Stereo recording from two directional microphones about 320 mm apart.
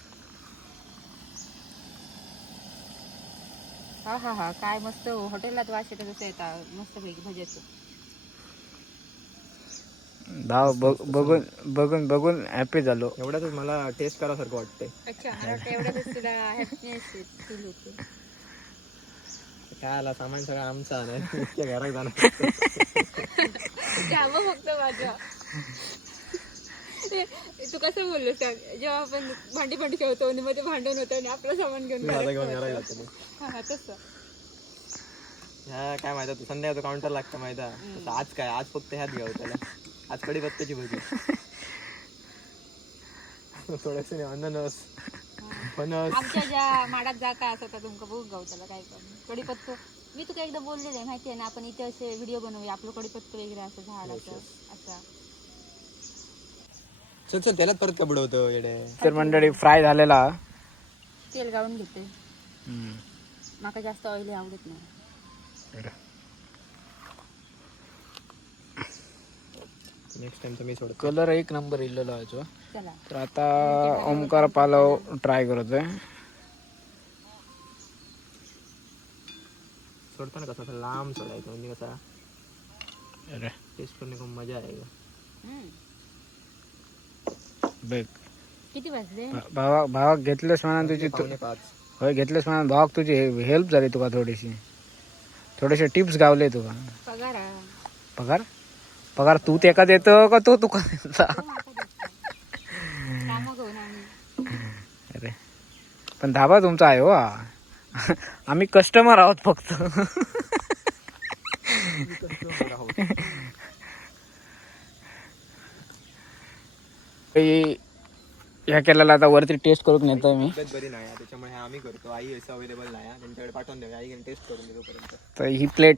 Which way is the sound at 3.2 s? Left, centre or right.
Centre.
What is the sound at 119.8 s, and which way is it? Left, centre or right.
Speech, centre.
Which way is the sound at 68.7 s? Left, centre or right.
Centre.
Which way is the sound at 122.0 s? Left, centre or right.
Right.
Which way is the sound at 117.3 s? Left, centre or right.
Centre.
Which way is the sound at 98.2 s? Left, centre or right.
Centre.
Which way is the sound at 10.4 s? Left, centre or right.
Centre.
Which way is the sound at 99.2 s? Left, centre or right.
Centre.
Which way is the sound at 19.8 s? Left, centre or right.
Centre.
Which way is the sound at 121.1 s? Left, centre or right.
Centre.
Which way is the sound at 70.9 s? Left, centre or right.
Centre.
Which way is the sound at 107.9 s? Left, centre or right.
Centre.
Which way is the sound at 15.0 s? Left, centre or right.
Right.